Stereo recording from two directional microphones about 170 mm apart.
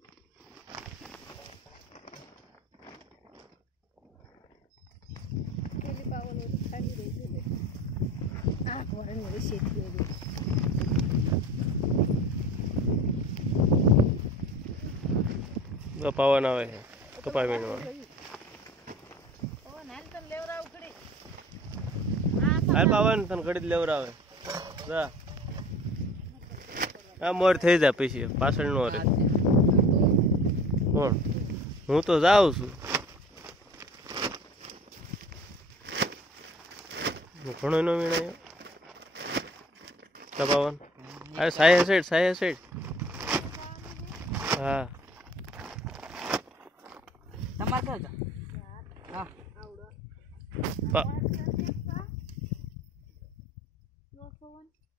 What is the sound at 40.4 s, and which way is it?
Speech, 5° right (ahead or behind).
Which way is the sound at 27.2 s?
5° right (ahead or behind).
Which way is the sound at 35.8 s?
90° right.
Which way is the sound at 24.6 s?
25° right (ahead or behind).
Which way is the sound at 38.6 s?
80° right.